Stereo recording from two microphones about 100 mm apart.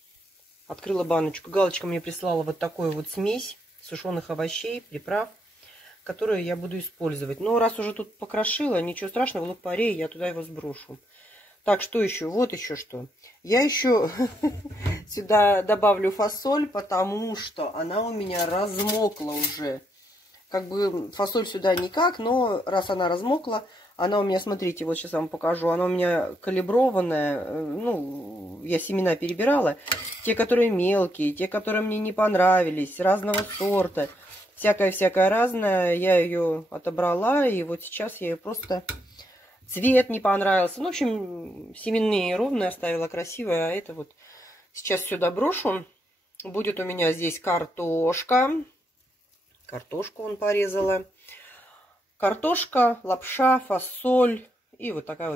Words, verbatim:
Открыла баночку. Галочка мне прислала вот такую вот смесь сушеных овощей, приправ, которую я буду использовать. Но раз уже тут покрошила, ничего страшного, в лук-порей я туда его сброшу. Так, что еще? Вот еще что. Я еще сюда добавлю фасоль, потому что она у меня размокла уже. Как бы фасоль сюда никак, но раз она размокла, она у меня, смотрите, вот сейчас я вам покажу, она у меня калиброванная, ну, я семена перебирала, те, которые мелкие, те, которые мне не понравились, разного сорта, всякое-всякое разное, я ее отобрала, и вот сейчас я ее просто, цвет не понравился, ну, в общем, семенные ровные оставила, красивые, а это вот сейчас сюда брошу, будет у меня здесь картошка, картошку он порезала, картошка, лапша, фасоль и вот такая вот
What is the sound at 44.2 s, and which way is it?
Speech, 30° left (ahead or behind).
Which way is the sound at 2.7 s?
10° left (ahead or behind).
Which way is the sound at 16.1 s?
35° left (ahead or behind).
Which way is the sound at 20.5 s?
40° left (ahead or behind).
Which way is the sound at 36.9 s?
20° left (ahead or behind).